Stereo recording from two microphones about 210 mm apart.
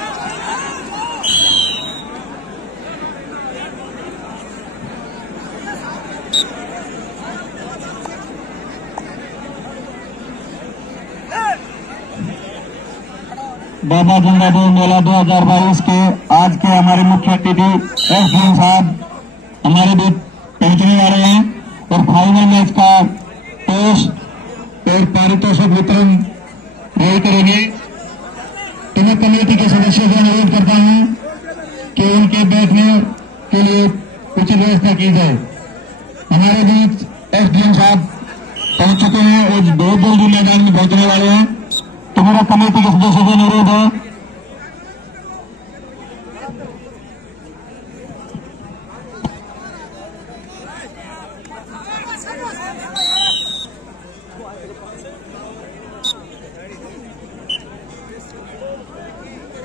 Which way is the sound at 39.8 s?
25° right (ahead or behind).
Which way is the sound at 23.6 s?
25° right (ahead or behind).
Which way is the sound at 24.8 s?
50° right (ahead or behind).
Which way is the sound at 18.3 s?
10° right (ahead or behind).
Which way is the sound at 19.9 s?
30° right (ahead or behind).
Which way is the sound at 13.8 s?
30° left (ahead or behind).